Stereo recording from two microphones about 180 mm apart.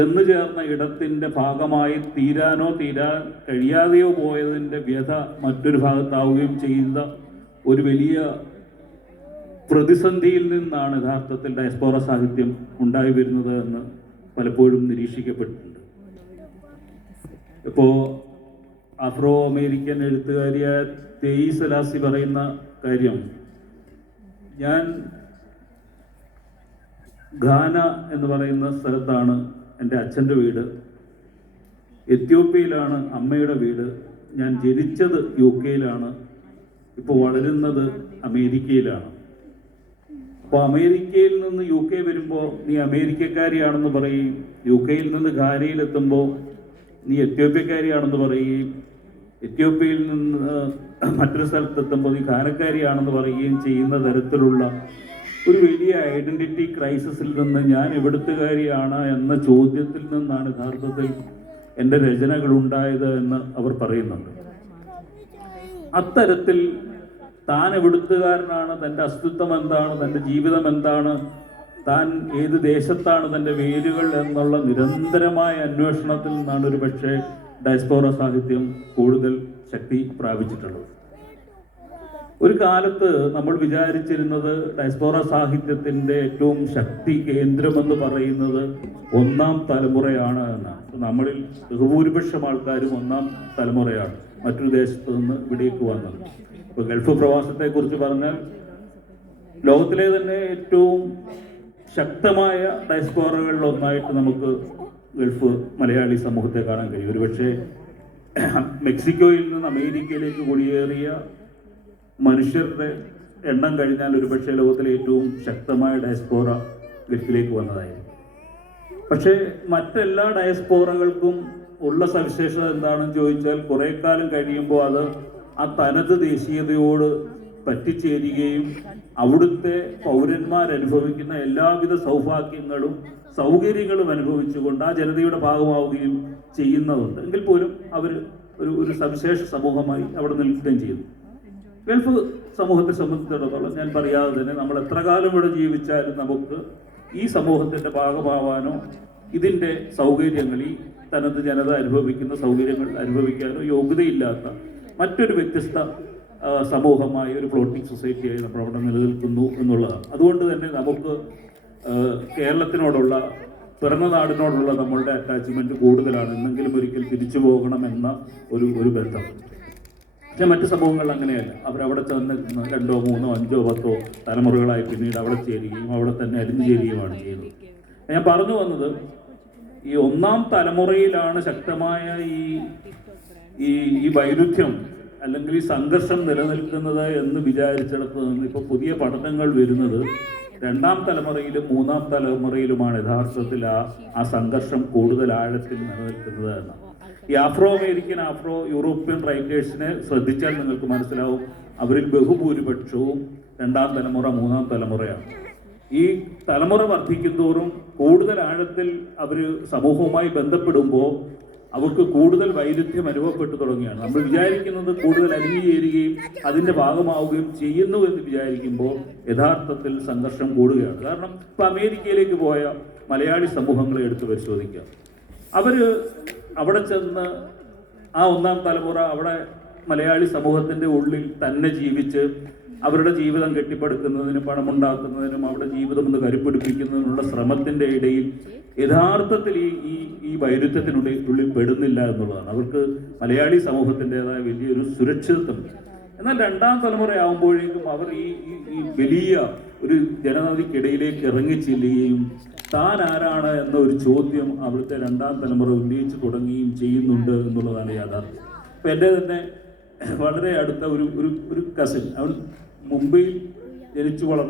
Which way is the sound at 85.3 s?
60° left (ahead or behind).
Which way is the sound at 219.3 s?
45° left (ahead or behind).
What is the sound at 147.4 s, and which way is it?
A man's voice, 45° left (ahead or behind).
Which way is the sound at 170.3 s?
45° left (ahead or behind).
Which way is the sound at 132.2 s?
40° left (ahead or behind).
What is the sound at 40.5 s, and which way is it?
A man's voice, 40° left (ahead or behind).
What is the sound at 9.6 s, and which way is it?
A man's voice, 45° left (ahead or behind).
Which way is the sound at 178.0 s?
45° left (ahead or behind).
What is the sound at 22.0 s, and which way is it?
A man's voice, 45° left (ahead or behind).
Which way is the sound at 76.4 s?
25° left (ahead or behind).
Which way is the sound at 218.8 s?
25° left (ahead or behind).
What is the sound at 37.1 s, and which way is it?
A man's voice, 40° left (ahead or behind).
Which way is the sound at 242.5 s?
45° left (ahead or behind).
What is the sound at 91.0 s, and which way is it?
A man's voice, 55° left (ahead or behind).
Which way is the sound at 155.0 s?
50° left (ahead or behind).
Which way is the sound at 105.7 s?
60° left (ahead or behind).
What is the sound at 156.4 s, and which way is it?
A man's voice, 35° left (ahead or behind).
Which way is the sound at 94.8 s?
45° left (ahead or behind).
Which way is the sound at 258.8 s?
45° left (ahead or behind).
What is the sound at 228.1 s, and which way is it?
A man's voice, 45° left (ahead or behind).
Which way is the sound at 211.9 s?
40° left (ahead or behind).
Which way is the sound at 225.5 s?
50° left (ahead or behind).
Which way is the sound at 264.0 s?
45° left (ahead or behind).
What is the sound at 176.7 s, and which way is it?
A man's voice, 45° left (ahead or behind).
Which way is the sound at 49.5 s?
35° left (ahead or behind).